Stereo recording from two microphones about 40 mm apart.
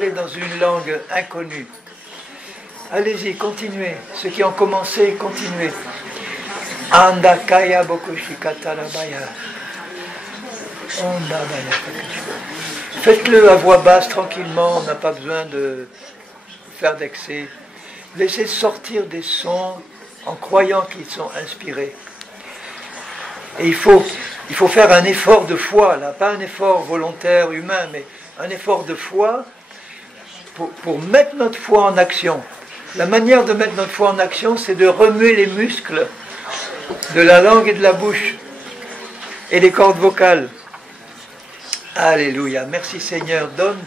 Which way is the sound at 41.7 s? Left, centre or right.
Right.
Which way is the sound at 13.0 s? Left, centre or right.
Right.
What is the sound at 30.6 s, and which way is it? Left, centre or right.
Speech, centre.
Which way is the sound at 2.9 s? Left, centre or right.
Right.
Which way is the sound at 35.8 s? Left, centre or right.
Centre.